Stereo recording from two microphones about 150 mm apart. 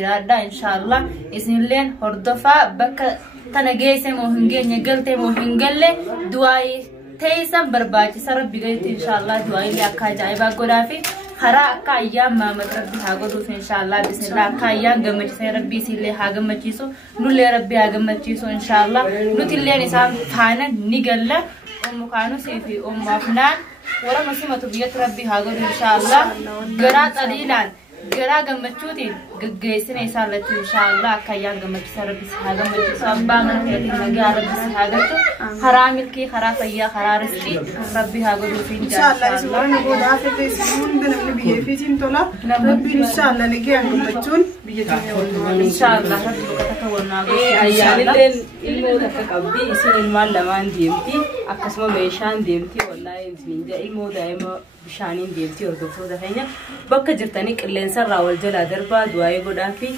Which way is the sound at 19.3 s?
Centre (ahead or behind).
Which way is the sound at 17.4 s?
5° right (ahead or behind).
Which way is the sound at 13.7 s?
15° right (ahead or behind).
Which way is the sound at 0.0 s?
10° right (ahead or behind).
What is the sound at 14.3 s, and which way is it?
A woman's voice, 5° right (ahead or behind).